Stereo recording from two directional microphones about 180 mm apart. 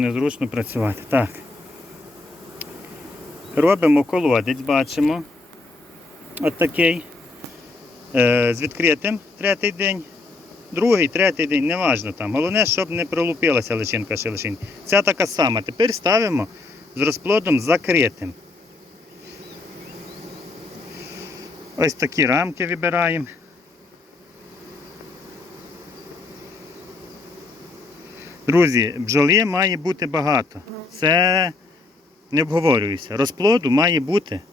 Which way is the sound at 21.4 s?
20° right (ahead or behind).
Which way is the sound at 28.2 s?
15° right (ahead or behind).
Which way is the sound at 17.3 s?
15° right (ahead or behind).